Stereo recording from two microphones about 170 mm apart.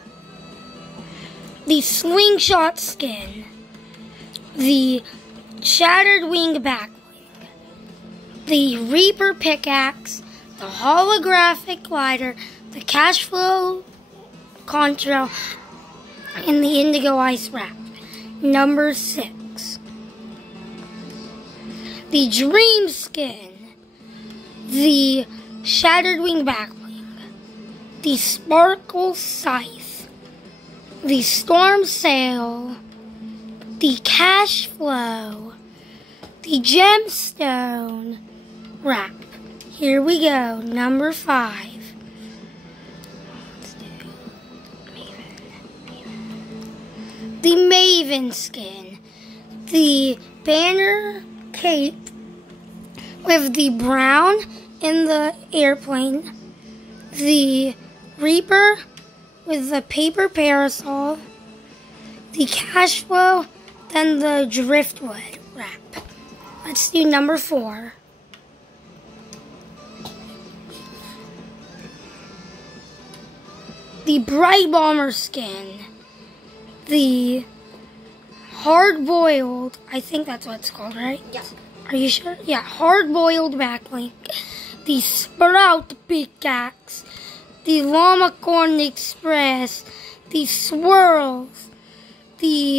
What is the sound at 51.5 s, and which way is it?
A woman's voice, 10° right (ahead or behind).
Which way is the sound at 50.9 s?
25° right (ahead or behind).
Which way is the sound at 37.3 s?
10° right (ahead or behind).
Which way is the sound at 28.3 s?
Centre (ahead or behind).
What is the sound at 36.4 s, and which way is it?
Speech, 5° left (ahead or behind).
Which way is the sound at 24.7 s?
Centre (ahead or behind).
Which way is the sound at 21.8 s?
Centre (ahead or behind).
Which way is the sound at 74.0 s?
5° right (ahead or behind).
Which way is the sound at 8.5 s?
Centre (ahead or behind).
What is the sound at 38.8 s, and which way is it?
Speech, 5° right (ahead or behind).